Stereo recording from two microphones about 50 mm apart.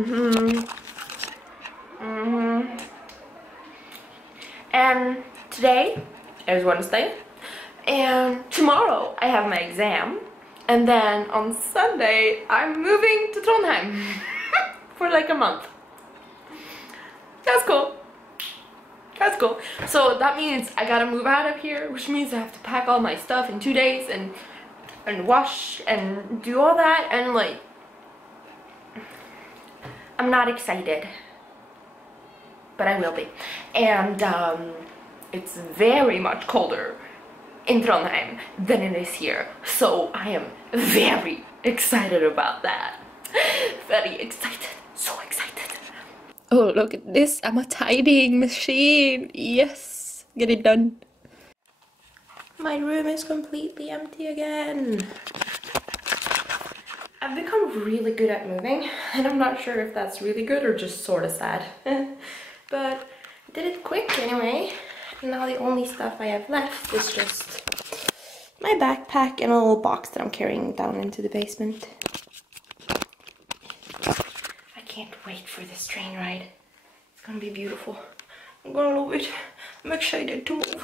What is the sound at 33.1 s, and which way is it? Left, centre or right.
A woman's voice, right.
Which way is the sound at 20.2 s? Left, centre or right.
Centre.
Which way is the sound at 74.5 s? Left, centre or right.
Right.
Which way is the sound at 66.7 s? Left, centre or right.
Right.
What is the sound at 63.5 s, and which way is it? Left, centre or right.
Speech, centre.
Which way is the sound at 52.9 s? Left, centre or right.
Centre.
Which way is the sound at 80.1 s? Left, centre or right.
Centre.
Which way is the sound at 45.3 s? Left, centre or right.
Centre.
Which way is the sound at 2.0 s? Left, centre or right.
Right.